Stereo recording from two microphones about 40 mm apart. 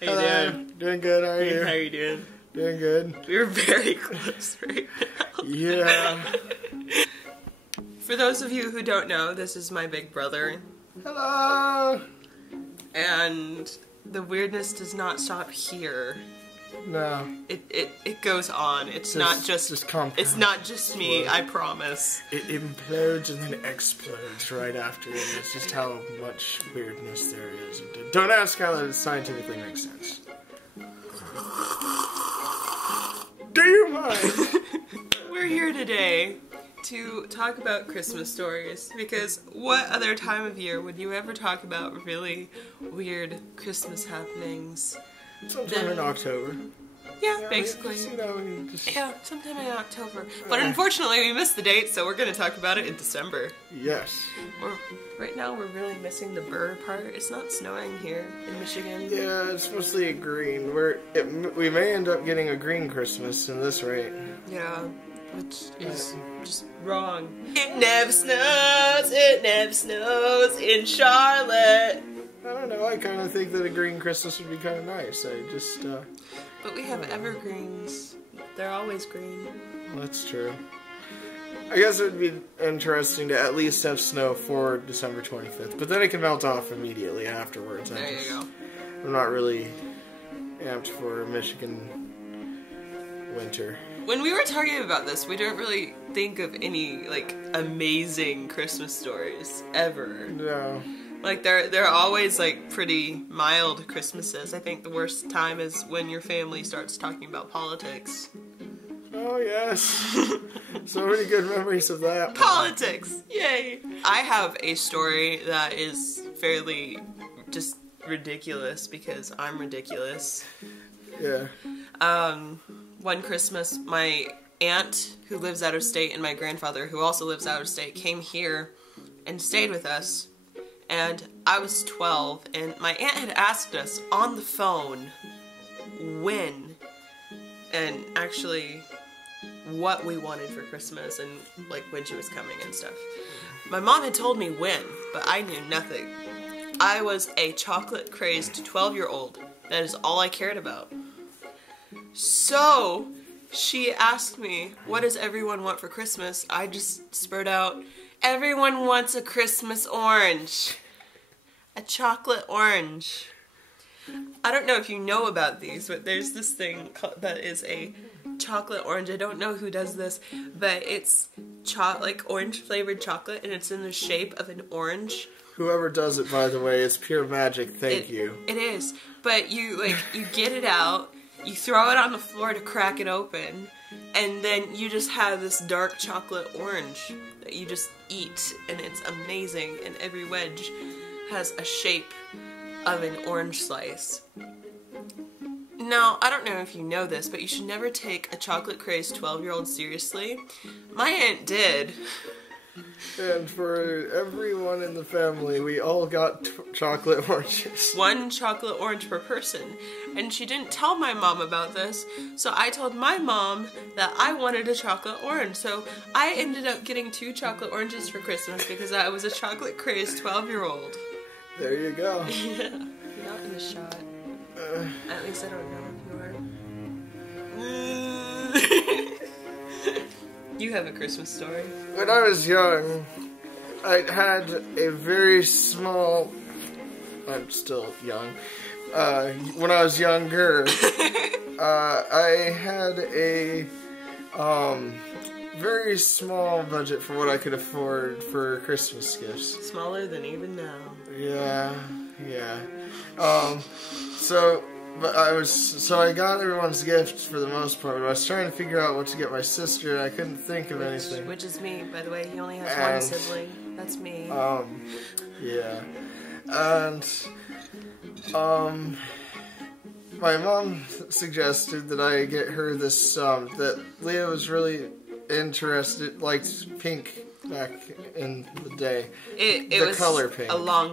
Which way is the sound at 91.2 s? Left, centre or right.
Left.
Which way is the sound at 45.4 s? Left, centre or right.
Left.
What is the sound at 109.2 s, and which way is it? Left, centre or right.
Speech, left.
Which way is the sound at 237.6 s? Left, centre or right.
Left.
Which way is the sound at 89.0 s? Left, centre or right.
Left.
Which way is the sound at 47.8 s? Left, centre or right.
Left.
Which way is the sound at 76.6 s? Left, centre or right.
Centre.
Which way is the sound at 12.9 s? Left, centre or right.
Centre.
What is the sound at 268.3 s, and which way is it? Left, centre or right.
Speech, left.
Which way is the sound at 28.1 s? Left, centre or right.
Left.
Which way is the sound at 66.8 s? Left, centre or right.
Centre.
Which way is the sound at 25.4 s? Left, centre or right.
Left.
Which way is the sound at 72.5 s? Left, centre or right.
Left.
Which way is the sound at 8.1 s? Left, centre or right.
Centre.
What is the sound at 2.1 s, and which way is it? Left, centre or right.
Speech, left.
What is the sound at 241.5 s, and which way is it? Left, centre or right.
Speech, left.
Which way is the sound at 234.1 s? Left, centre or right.
Left.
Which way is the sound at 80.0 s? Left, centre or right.
Left.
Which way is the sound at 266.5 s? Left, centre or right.
Left.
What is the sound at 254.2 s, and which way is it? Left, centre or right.
Speech, left.